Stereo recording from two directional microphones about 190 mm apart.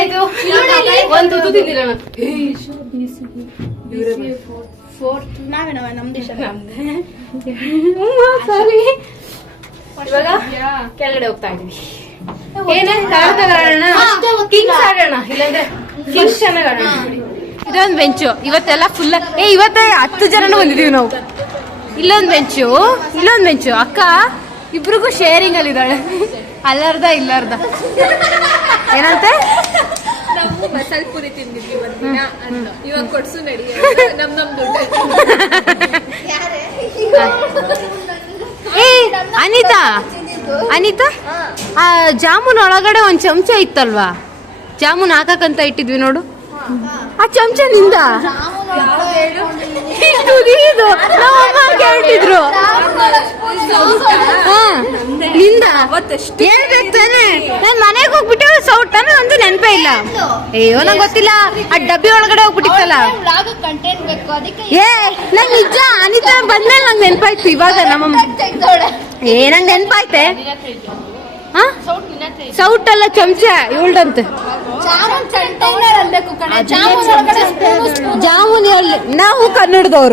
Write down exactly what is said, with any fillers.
ಇವಾಗ ಕೆಳಗಡೆ ಹೋಗ್ತಾ ಇದೀವಿ. ಏನೇನ್ ಕಾರಣ ಕಿಂಗ್ಸ್ ಆಡೋಣ, ಇಲ್ಲಾಂದ್ರೆ ಫಿಶ್ ಚೆನ್ನಾಗಿ ಆಡೋಣ. ಇದೊಂದು ಬೆಂಚು ಇವತ್ತೆಲ್ಲ ಫುಲ್. ಏ ಇವತ್ತೇ ಹತ್ತು ಜನನು ಬಂದಿದೀವಿ ನಾವು. ಇಲ್ಲೊಂದು ಬೆಂಚು, ಇಲ್ಲೊಂದು ಬೆಂಚು. ಅಕ್ಕ ಇಬ್ರಿಗೂ ಶೇರಿಂಗ್ ಅಲ್ಲಿ ಇದ್ದಾಳೆ. ಅಲ್ಲರ್ಧ ಇಲ್ಲರ್ಧ. ಏನಂತೆ ಮಸಾಲೆ ಪುರಿ ತಿಂದಿದ್ವಿ ಒಂದಿನ, ಇವಾಗ ಕೊಡ್ಸು ನಡಿ ನಮ್ ನಮ್ ದುಡ್ಡು. ಏ ಅನಿತಾ ಅನಿತಾ ಆ ಜಾಮೂನ್ ಒಳಗಡೆ ಒಂದ್ ಚಮಚ ಇತ್ತಲ್ವಾ, ಜಾಮೂನ್ ಹಾಕಕ್ಕಂತ ಇಟ್ಟಿದ್ವಿ ನೋಡು, ಆ ಚಮಚ ನಿಂದ ಕೇಳ್ತಿದ್ರು. ನಿಂದ ಹೇಳ್ಬೇಕು ತಾನೆ. ನಾನ್ ಮನೆಗೆ ಹೋಗ್ಬಿಟ್ಟು ಸೌಟ್ ಅನ್ನೋ ಒಂದು ನೆನಪೇ ಇಲ್ಲ. ಅಯ್ಯೋ ನಂಗೆ ಗೊತ್ತಿಲ್ಲ, ಆ ಡಬ್ಬಿ ಒಳಗಡೆ ಹೋಗ್ಬಿಟ್ಟಿತ್ತಲ್ಲ. ಏ ನಂಗೆ ನಿಜ ಅನಿತಾ ಬಂದ್ಮೇಲೆ ನಂಗೆ ನೆನಪಾಯ್ತು. ಇವಾಗ ನಮ್ಮ ಏ ನಂಗೆ ನೆನಪಾಯ್ತೆ. ಸೌಟ್ ಅಲ್ಲ ಚಮಚ ಇವಳ್ದಂತೆ. ಜಾಮೂನ್ ನಾವು ಕನ್ನಡದವ್ರು.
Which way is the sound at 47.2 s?
10° right (ahead or behind).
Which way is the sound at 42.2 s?
5° left (ahead or behind).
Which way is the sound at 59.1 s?
10° right (ahead or behind).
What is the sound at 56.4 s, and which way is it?
A woman's voice, 60° right (ahead or behind).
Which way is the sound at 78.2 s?
20° left (ahead or behind).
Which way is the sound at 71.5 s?
5° left (ahead or behind).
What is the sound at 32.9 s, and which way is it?
A woman's voice, 55° right (ahead or behind).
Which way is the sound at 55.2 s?
45° right (ahead or behind).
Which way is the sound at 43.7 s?
Centre (ahead or behind).